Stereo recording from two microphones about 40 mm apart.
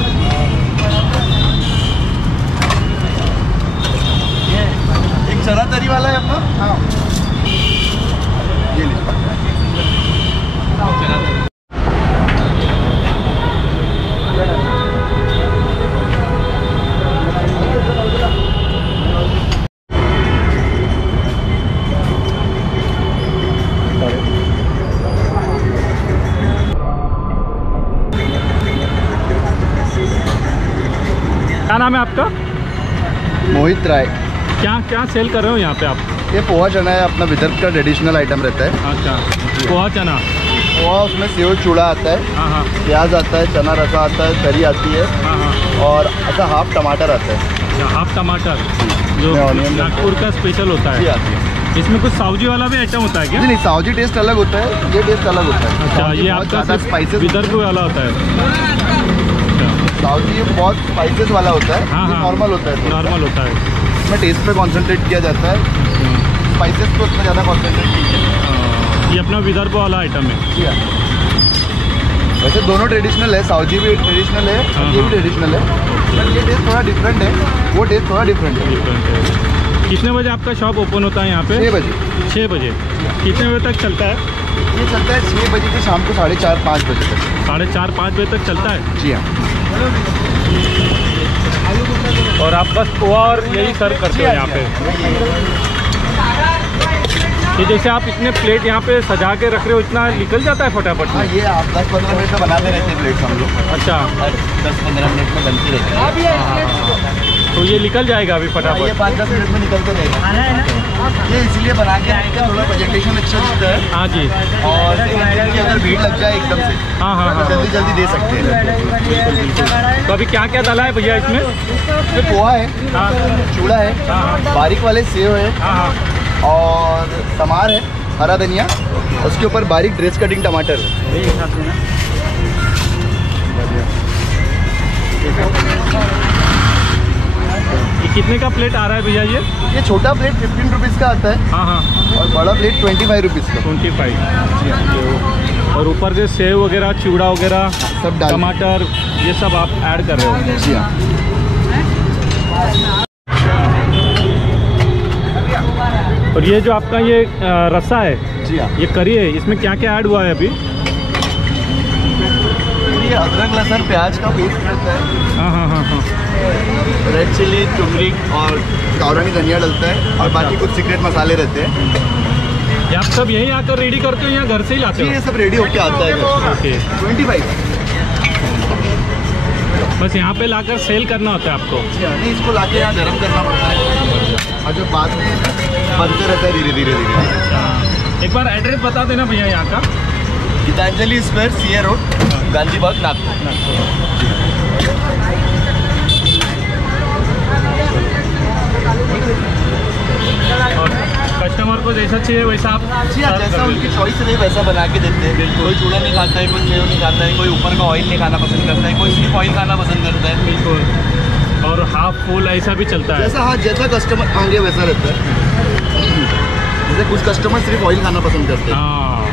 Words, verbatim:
एक चना तरी वाला है अपना। हाँ ये क्या नाम है आपका? मोहित राय। क्या क्या सेल कर रहे हो यहाँ पे आप? ये पोहा चना है, अपना विदर्भ का ट्रेडिशनल आइटम रहता है। अच्छा, पोहा चना। पोहा उसमें सेव चूड़ा आता है, हाँ हाँ, प्याज आता है, चना रसा आता है, तरी आती है, हाँ हाँ, और अच्छा हाफ टमाटर आता है। अच्छा, हाफ टमाटर जो नागपुर का स्पेशल होता है। आती है। इसमें कुछ साउजी वाला भी आइटम होता है क्या? नहीं, साउजी टेस्ट अलग होता है, ये टेस्ट अलग होता है। अच्छा, ये आपका स्पाइसेस विदर्भ वाला होता है। साउजी बहुत स्पाइसेस वाला होता है। हाँ, हाँ, नॉर्मल होता है। नॉर्मल होता है। इसमें टेस्ट पे कंसंट्रेट किया जाता है, स्पाइसेस को उसमें ज़्यादा कंसंट्रेट किया। ये अपना विदर्भ वाला आइटम है। वैसे दोनों ट्रेडिशनल है, साउजी भी ट्रेडिशनल है, हाँ, ये भी ट्रेडिशनल है, बट ये टेस्ट थोड़ा डिफरेंट है, वो टेस्ट थोड़ा डिफरेंट है। डिफरेंट है। कितने बजे आपका शॉप ओपन होता है यहाँ पे? छः बजे। छः बजे। कितने बजे तक चलता है? ये चलता है छः बजे से शाम को साढ़े चार पाँच बजे तक। साढ़े चार पाँच बजे तक चलता है? जी हाँ। और आप बस पोहा और यही सर्व करते हो यहाँ पे? ये जैसे आप इतने प्लेट यहाँ पे सजा के रख रहे हो, इतना निकल जाता है फटाफट? हाँ, ये आप दस पंद्रह मिनट में बनाते रहते हैं प्लेट हम लोग। अच्छा, दस पंद्रह मिनट में बनती रहती है, तो ये निकल जाएगा अभी फटाफट? ये पाँच दस मिनट में निकलते रहेगा। ये इसलिए बना के रखते हैं, थोड़ा प्रेजेंटेशन अच्छा दिखता है। हाँ जी। और अगर भीड़ लग जाए एकदम से, हाँ हाँ हाँ, जल्दी जल्दी दे सकते हैं। बिल्कुल बिल्कुल। तो अभी क्या क्या डाला है भैया इसमें? इसमें पोहा है, हाँ, चूड़ा है, हाँ, बारीक वाले सेव है, हाँ, और समार है, हरा धनिया, उसके ऊपर बारीक ड्रेस कटिंग टमाटर। ये कितने का प्लेट आ रहा है भैया? ये ये छोटा प्लेट फिफ्टीन रुपीज़ का आता है, हाँ हाँ, और बड़ा प्लेट ट्वेंटी फाइव रुपीज़ का। Twenty five. और ऊपर से सेव वगैरह, चूड़ा वगैरह सब, टमाटर, ये सब आप ऐड कर रहे हो? जी हाँ। और ये जो आपका ये रसा है, जी हाँ, ये करी है, इसमें क्या क्या ऐड हुआ है अभी? ये अदरक लहसुन प्याज का पेस्ट रहता है, हाँ हाँ हाँ हाँ, रेड चिली, टर्मरिक और गावरानी धनिया डलता है, और बाकी कुछ सीक्रेट मसाले रहते हैं। ये आप सब यहीं आकर रेडी करते हो या घर से ही लाते हो? ये सब रेडी होके आता है। ओके। Twenty five. बस यहाँ पे लाकर सेल करना होता है आपको? नहीं, इसको लाके यहाँ गर्म करना पड़ता है, और जो बाद में बनते रहता है धीरे धीरे धीरे। एक बार एड्रेस बता देना भैया यहाँ का। गीतांजलि स्क्वायर, सी ए रोड, गांधी बाग, नागपुर। और कस्टमर को जैसा चाहिए वैसा आप? जी हाँ, जैसा उनकी चॉइस है वैसा बना के देते हैं। बिल्कुल। कोई चूड़ा नहीं खाता है, कोई सेव नहीं खाता है, कोई ऊपर का ऑयल नहीं खाना पसंद करता है, कोई सिर्फ ऑयल खाना पसंद करता है। बिल्कुल। और हाफ फुल ऐसा भी चलता है? जैसा, हाँ, जैसा कस्टमर मांगे वैसा रहता है। जैसे कुछ कस्टमर सिर्फ ऑयल खाना पसंद करते हैं। हाँ।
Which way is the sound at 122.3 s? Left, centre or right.
Centre.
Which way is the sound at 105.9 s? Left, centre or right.
Right.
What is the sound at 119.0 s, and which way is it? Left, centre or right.
Speech, right.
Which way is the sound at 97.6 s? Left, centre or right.
Right.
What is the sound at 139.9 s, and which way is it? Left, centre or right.
Speech, centre.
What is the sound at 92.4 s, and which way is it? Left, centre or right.
Speech, right.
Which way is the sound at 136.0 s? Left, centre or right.
Right.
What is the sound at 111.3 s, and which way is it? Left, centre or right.
Speech, right.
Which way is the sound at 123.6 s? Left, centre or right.
Centre.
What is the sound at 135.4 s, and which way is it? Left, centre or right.
Vehicle, centre.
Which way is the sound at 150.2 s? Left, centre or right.
Centre.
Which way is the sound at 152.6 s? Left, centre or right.
Centre.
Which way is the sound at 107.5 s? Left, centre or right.
Right.